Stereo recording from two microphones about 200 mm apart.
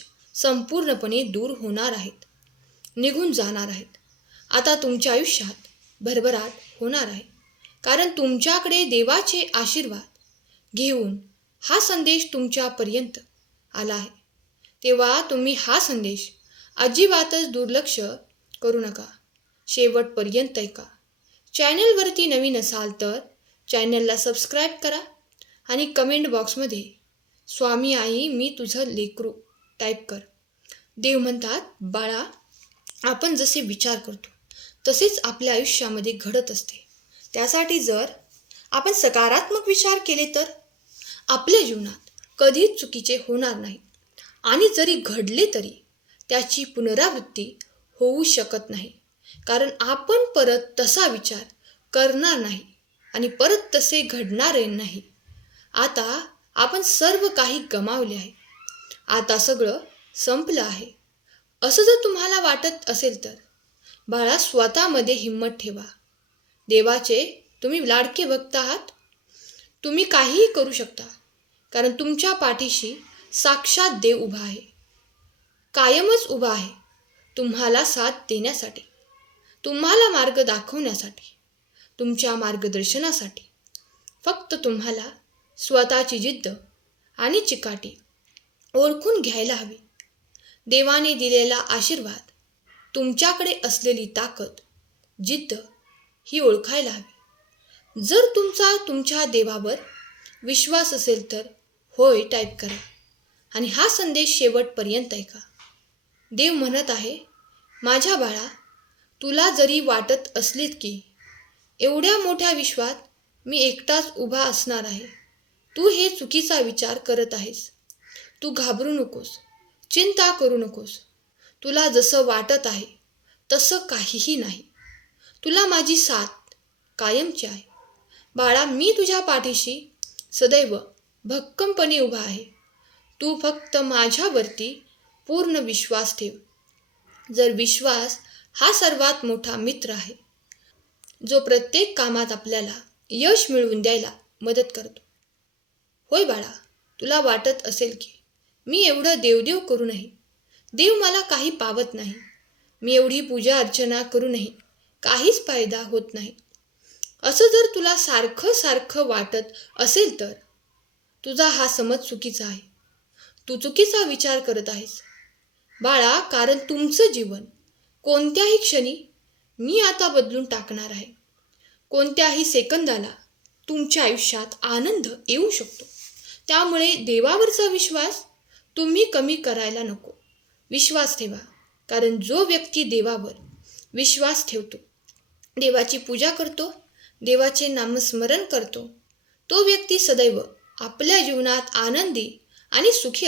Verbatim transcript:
संपूर्णपणे दूर होणार आहेत, निघून जाणार आहेत. आता तुमच्या आयुष्यात भरभराट होणार आहे, कारण तुमच्याकडे देवाचे आशीर्वाद घेऊन हा संदेश तुमच्यापर्यंत आला आहे. तेव्हा तुम्ही हा संदेश अजिबातच दुर्लक्ष करू नका. शेवटपर्यंत ऐका. चॅनलवरती नवीन असाल तर चॅनलला सबस्क्राईब करा आणि कमेंट बॉक्समध्ये स्वामी आई मी तुझं लेकरू टाईप कर. देव म्हणतात, बाळा, आपण जसे विचार करतो तसेच आपल्या आयुष्यामध्ये घडत असते. त्यासाठी जर आपण सकारात्मक विचार केले तर आपल्या जीवनात कधीच चुकीचे होणार नाही, आणि जरी घडले तरी त्याची पुनरावृत्ती होऊ शकत नाही, कारण आपण परत तसा विचार करणार नाही आणि परत तसे घडणारे नाही. आता आपण सर्व काही गमावले आहे, आता सगळं संपलं आहे असं जर तुम्हाला वाटत असेल तर बाळा, स्वतःमध्ये हिंमत ठेवा. देवाचे तुम्ही लाडके भक्त आहात. तुम्ही काहीही करू शकता, कारण तुमच्या पाठीशी साक्षात देव उभा आहे, कायमच उभा आहे, तुम्हाला साथ देण्यासाठी, तुम्हाला मार्ग दाखवण्यासाठी, तुमच्या मार्गदर्शनासाठी. फक्त तुम्हाला स्वतःची जिद्द आणि चिकाटी ओळखून घ्यायला हवी. देवाने दिलेला आशीर्वाद, तुमच्याकडे असलेली ताकद, जिद्द ही ओळखायला हवी. जर तुमचा तुमच्या देवावर विश्वास असेल तर होय टाईप करा आणि हा संदेश शेवटपर्यंत ऐका. देव म्हणत आहे, माझ्या बाळा, तुला जरी वाटत असलीत की एवढ्या मोठ्या विश्वात मी एकटाच उभा असणार आहे, तू हे चुकीचा विचार करत आहेस. तू घाबरू नकोस, चिंता करू नकोस. तुला जसं वाटत आहे तसं काहीही नाही. तुला माझी साथ कायमची आहे. बाळा, मी तुझ्या पाठीशी सदैव भक्कमपणे उभा आहे. तू फक्त माझ्यावरती पूर्ण विश्वास ठेव. जर विश्वास हा सर्वात मोठा मित्र आहे, जो प्रत्येक कामात आपल्याला यश मिळवून द्यायला मदत करतो. होय बाळा, तुला वाटत असेल की मी एवढं देवदेव करूनही देव मला काही पावत नाही, मी एवढी पूजा अर्चना करूनही काहीच फायदा होत नाही. असं जर तुला सारखं सारखं वाटत असेल तर तुझा हा समज चुकीचा आहे. तू चुकीचा विचार करत आहेस बाळा, कारण तुमचं जीवन कोणत्याही क्षणी मी आता बदलून टाकणार आहे. कोणत्याही सेकंदाला तुमच्या आयुष्यात आनंद येऊ शकतो. त्यामुळे देवावरचा विश्वास तुम्ही कमी करायला नको. विश्वास ठेवा, कारण जो व्यक्ती देवावर विश्वास ठेवतो, देवाची पूजा करतो, देवाचे नामस्मरण करतो, तो व्यक्ती सदैव आपल्या जीवनात आनंदी आणि सुखी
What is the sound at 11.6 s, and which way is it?
A woman's voice, 25° right (ahead or behind).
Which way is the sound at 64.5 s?
25° right (ahead or behind).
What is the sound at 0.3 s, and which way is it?
A woman's voice, 25° right (ahead or behind).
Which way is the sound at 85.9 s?
25° right (ahead or behind).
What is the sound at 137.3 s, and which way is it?
A woman's voice, 25° right (ahead or behind).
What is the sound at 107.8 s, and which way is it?
A woman's voice, 25° right (ahead or behind).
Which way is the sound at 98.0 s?
25° right (ahead or behind).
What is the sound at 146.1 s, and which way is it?
A woman's voice, 25° right (ahead or behind).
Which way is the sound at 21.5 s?
25° right (ahead or behind).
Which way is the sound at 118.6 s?
25° right (ahead or behind).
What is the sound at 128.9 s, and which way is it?
A woman's voice, 25° right (ahead or behind).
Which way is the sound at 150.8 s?
25° right (ahead or behind).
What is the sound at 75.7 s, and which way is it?
Speech, 25° right (ahead or behind).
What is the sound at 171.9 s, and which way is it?
A woman's voice, 30° right (ahead or behind).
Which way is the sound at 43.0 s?
25° right (ahead or behind).